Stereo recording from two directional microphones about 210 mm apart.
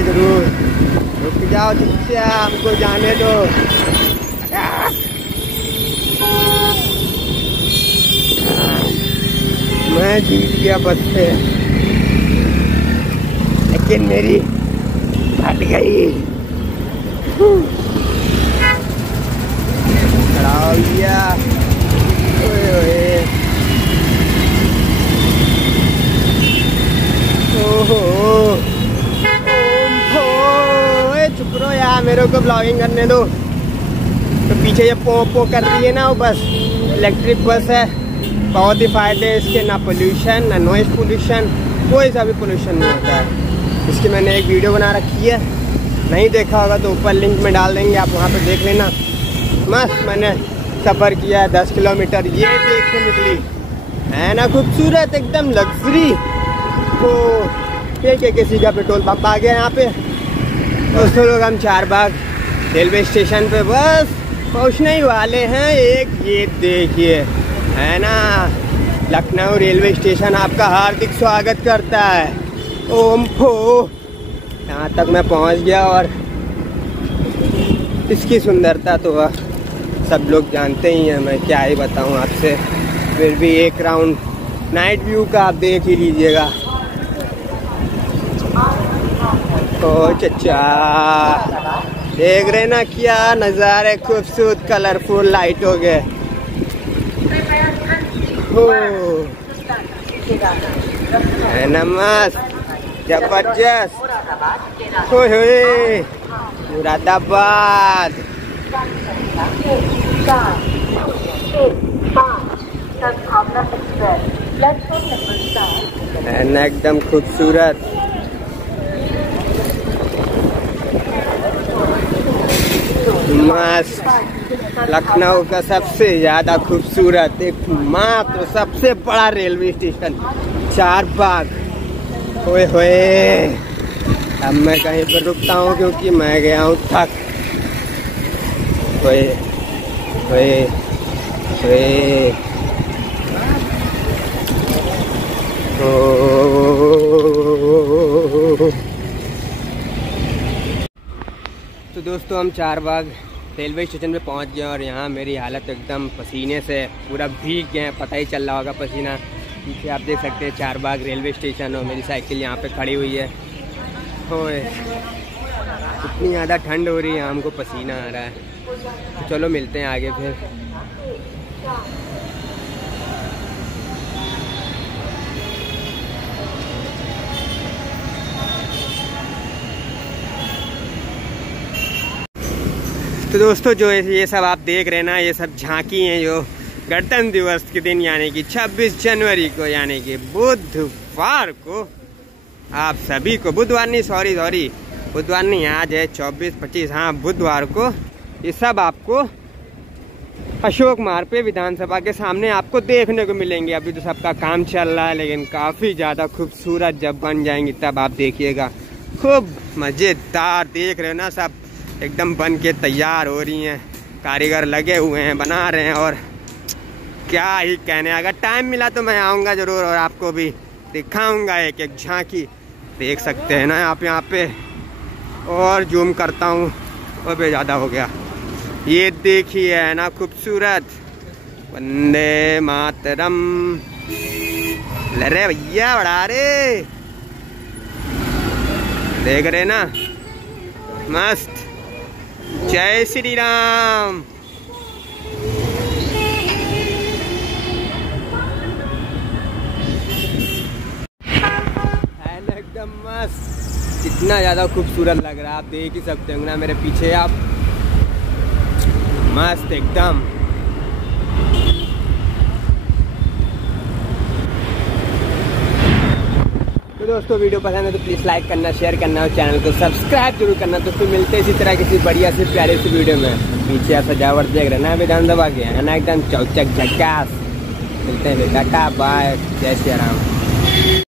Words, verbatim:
जरूर रुक जाओ चुपचाप, हमको जाने दो। मैं जीत गया बस से, लेकिन मेरी हट गई। ओए ओए ओहो चुप रहो यार, मेरे को ब्लॉगिंग करने दो। तो पीछे ये पो पो कर रही है ना वो बस, इलेक्ट्रिक बस है। बहुत ही फ़ायदे हैं इसके, ना पोल्यूशन ना नॉइज़ पोल्यूशन, कोई सा भी पोल्यूशन नहीं होता है। इसकी मैंने एक वीडियो बना रखी है, नहीं देखा होगा तो ऊपर लिंक में डाल देंगे, आप वहाँ पे देख लेना। मस्त मैंने सफ़र किया है दस किलोमीटर, ये देख के निकली है ना, खूबसूरत एकदम लग्जरी। तो ये क्या किसी का पेट्रोल पंप आ गया यहाँ पे। दोस्तों लोग हम चार बाग रेलवे स्टेशन पे बस पहुँचने ही वाले हैं। एक ये देखिए है ना, लखनऊ रेलवे स्टेशन आपका हार्दिक स्वागत करता है। ओम फो, यहाँ तक मैं पहुँच गया और इसकी सुंदरता तो सब लोग जानते ही हैं, मैं क्या ही बताऊँ आपसे। फिर भी एक राउंड नाइट व्यू का आप देख ही लीजिएगा। ओ चचा देख रहे ना क्या नज़ारे, खूबसूरत कलरफुल लाइट हो गए। है ना मस्त जबरदस्त। मुरादाबाद है ना एकदम खूबसूरत। मस्त लखनऊ का सबसे ज़्यादा खूबसूरत एक मात्र सबसे बड़ा रेलवे स्टेशन चार बाग। ओए होए, अब मैं कहीं पर रुकता हूँ क्योंकि मैं गया हूँ थक। ओए ओए ओए तो दोस्तों हम चार बाग रेलवे स्टेशन पे पहुंच गए और यहाँ मेरी हालत एकदम पसीने से पूरा भीग गए हैं, पता ही चल रहा होगा पसीना। पीछे आप देख सकते हैं चार बाग रेलवे स्टेशन और मेरी साइकिल यहाँ पे खड़ी हुई है। ओए इतनी ज़्यादा ठंड हो रही है, हमको पसीना आ रहा है। तो चलो मिलते हैं आगे फिर। तो दोस्तों जो ये सब आप देख रहे हैं ना, ये सब झांकी हैं जो गणतंत्र दिवस के दिन यानी कि छब्बीस जनवरी को यानी कि बुधवार को आप सभी को, बुधवार नहीं सॉरी सॉरी बुधवार नहीं, आज है चौबीस पच्चीस, हाँ बुधवार को ये सब आपको अशोक मार्ग पे विधानसभा के सामने आपको देखने को मिलेंगे। अभी तो सबका काम चल रहा है, लेकिन काफ़ी ज़्यादा खूबसूरत जब बन जाएंगी तब आप देखिएगा, खूब मज़ेदार। देख रहे हो ना सब एकदम बन के तैयार हो रही हैं, कारीगर लगे हुए हैं बना रहे हैं। और क्या ही कहने, अगर टाइम मिला तो मैं आऊँगा ज़रूर और आपको भी दिखाऊंगा एक एक झांकी। देख सकते हैं ना आप यहाँ पे, और जूम करता हूँ वो भी ज़्यादा हो गया। ये देखिए है ना खूबसूरत, वंदे मातरम। अरे भैया बड़ा रे, देख रहे ना मस्त। जय श्री राम। है ना एकदम मस्त, इतना ज़्यादा खूबसूरत लग रहा है, आप देख ही सकते होंगे ना मेरे पीछे आप, मस्त एकदम। तो दोस्तों वीडियो पसंद है तो प्लीज़ लाइक करना, शेयर करना और चैनल को सब्सक्राइब जरूर करना। तो फिर मिलते हैं इसी तरह किसी बढ़िया सी प्यारे सी वीडियो में। पीछे सजावट देख रहे ना विधानसभा के, है ना एकदम चौचक झकास। मिलते हैं, टाटा बाय, जय श्री राम।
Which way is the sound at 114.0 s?
15° left (ahead or behind).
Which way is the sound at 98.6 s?
55° left (ahead or behind).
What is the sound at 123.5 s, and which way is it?
Speech, 5° left (ahead or behind).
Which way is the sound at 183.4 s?
5° left (ahead or behind).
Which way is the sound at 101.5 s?
5° left (ahead or behind).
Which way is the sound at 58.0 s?
5° right (ahead or behind).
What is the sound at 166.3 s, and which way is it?
Speech, 10° left (ahead or behind).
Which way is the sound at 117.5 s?
5° left (ahead or behind).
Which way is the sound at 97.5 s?
45° left (ahead or behind).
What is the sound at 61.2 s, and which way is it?
Speech, 5° left (ahead or behind).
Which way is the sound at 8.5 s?
20° left (ahead or behind).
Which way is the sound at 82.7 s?
50° right (ahead or behind).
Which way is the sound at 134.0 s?
55° right (ahead or behind).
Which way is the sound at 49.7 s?
Centre (ahead or behind).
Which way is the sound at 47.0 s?
Centre (ahead or behind).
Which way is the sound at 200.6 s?
5° right (ahead or behind).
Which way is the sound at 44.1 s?
Centre (ahead or behind).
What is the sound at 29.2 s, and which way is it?
Toot, 40° right (ahead or behind).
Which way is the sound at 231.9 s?
5° right (ahead or behind).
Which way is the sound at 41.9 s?
Centre (ahead or behind).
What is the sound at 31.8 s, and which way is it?
Speech, 5° right (ahead or behind).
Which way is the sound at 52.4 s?
50° right (ahead or behind).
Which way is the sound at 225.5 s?
Centre (ahead or behind).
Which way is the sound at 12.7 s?
40° left (ahead or behind).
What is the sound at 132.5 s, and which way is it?
Speech, centre (ahead or behind).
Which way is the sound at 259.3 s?
15° left (ahead or behind).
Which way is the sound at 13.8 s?
5° left (ahead or behind).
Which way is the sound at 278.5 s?
10° left (ahead or behind).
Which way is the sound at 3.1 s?
45° right (ahead or behind).